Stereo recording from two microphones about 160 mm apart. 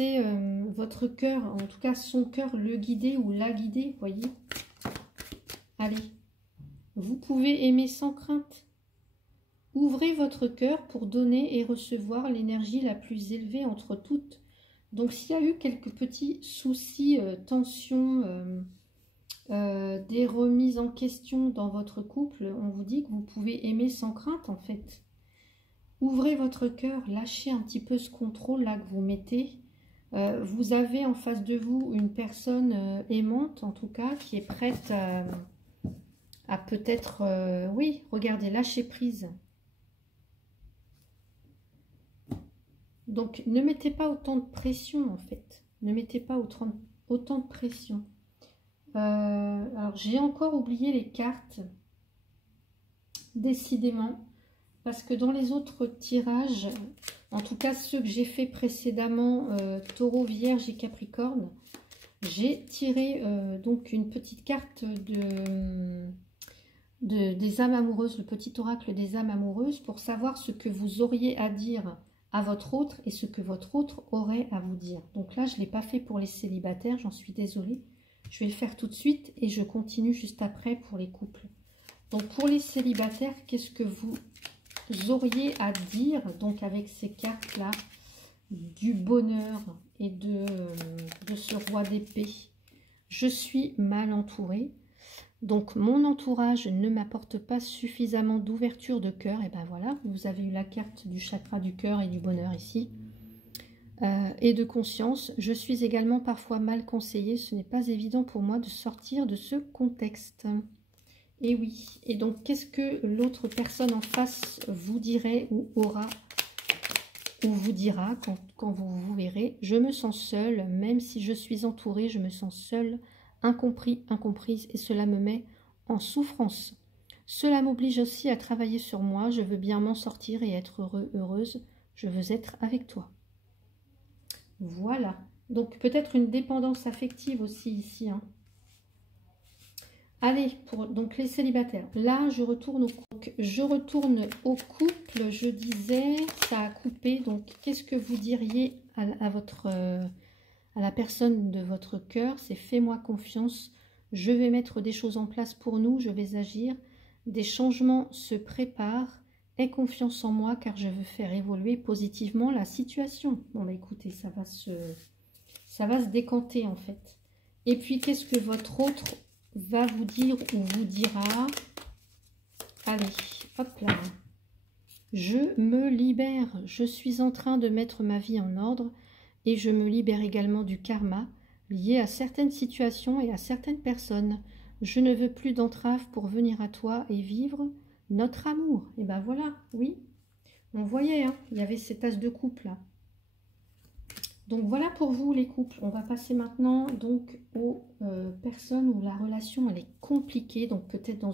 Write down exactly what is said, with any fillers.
Euh, votre cœur, en tout cas son cœur le guider ou la guider, voyez. Allez, vous pouvez aimer sans crainte. Ouvrez votre cœur pour donner et recevoir l'énergie la plus élevée entre toutes. Donc s'il y a eu quelques petits soucis, euh, tensions, euh, euh, des remises en question dans votre couple, on vous dit que vous pouvez aimer sans crainte en fait. Ouvrez votre cœur, lâchez un petit peu ce contrôle là que vous mettez. Euh, vous avez en face de vous une personne euh, aimante en tout cas qui est prête à, à peut-être, euh, oui, regardez, lâcher prise. Donc, ne mettez pas autant de pression, en fait. Ne mettez pas autant, autant de pression. Euh, alors, j'ai encore oublié les cartes. Décidément. Parce que dans les autres tirages, en tout cas ceux que j'ai fait précédemment, euh, Taureau, Vierge et Capricorne, j'ai tiré euh, donc une petite carte de, de, des âmes amoureuses, le petit oracle des âmes amoureuses, pour savoir ce que vous auriez à dire à votre autre et ce que votre autre aurait à vous dire. Donc là, je ne l'ai pas fait pour les célibataires, j'en suis désolée. Je vais le faire tout de suite et je continue juste après pour les couples. Donc pour les célibataires, qu'est-ce que vous auriez à dire donc avec ces cartes-là du bonheur et de, de ce roi d'épée? Je suis mal entourée. Donc, mon entourage ne m'apporte pas suffisamment d'ouverture de cœur. Et ben voilà, vous avez eu la carte du chakra du cœur et du bonheur ici. Euh, et de conscience. Je suis également parfois mal conseillée. Ce n'est pas évident pour moi de sortir de ce contexte. Et oui. Et donc, qu'est-ce que l'autre personne en face vous dirait ou aura ou vous dira quand, quand vous vous verrez? Je me sens seule, même si je suis entourée, je me sens seule, incompris, incomprise, et cela me met en souffrance. Cela m'oblige aussi à travailler sur moi. Je veux bien m'en sortir et être heureux, heureuse. Je veux être avec toi. Voilà. Donc peut-être une dépendance affective aussi ici. Hein. Allez, pour donc les célibataires. Là, je retourne au couple. Je retourne au couple. Je disais, ça a coupé. Donc, qu'est-ce que vous diriez à, à votre... Euh, à la personne de votre cœur? C'est fais-moi confiance, je vais mettre des choses en place pour nous, je vais agir, des changements se préparent, aie confiance en moi car je veux faire évoluer positivement la situation. Bon bah écoutez, ça va se, ça va se décanter en fait. Et puis qu'est-ce que votre autre va vous dire ou vous dira? Allez, hop là. Je me libère, je suis en train de mettre ma vie en ordre. Et je me libère également du karma lié à certaines situations et à certaines personnes. Je ne veux plus d'entrave pour venir à toi et vivre notre amour. Et ben voilà, oui. On voyait, hein, il y avait cet as de couple là. Donc voilà pour vous les couples. On va passer maintenant donc aux euh, personnes où la relation elle est compliquée. Donc peut-être dans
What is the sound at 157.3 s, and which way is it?
Speech, 40° right (ahead or behind).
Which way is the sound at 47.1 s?
35° right (ahead or behind).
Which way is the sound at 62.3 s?
35° right (ahead or behind).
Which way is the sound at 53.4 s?
35° right (ahead or behind).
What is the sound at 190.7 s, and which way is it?
Speech, 40° right (ahead or behind).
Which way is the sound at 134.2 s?
45° right (ahead or behind).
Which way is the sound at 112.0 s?
40° right (ahead or behind).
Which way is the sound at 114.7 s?
40° right (ahead or behind).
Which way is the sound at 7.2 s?
40° right (ahead or behind).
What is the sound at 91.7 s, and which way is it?
Speech, 40° right (ahead or behind).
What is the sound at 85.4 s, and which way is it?
Speech, 40° right (ahead or behind).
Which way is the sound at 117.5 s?
40° right (ahead or behind).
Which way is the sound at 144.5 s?
15° right (ahead or behind).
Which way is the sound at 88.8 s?
30° right (ahead or behind).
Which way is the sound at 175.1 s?
45° right (ahead or behind).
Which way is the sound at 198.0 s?
40° right (ahead or behind).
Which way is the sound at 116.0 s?
10° right (ahead or behind).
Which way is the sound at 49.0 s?
35° right (ahead or behind).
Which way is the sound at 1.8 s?
35° right (ahead or behind).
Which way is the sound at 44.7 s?
40° right (ahead or behind).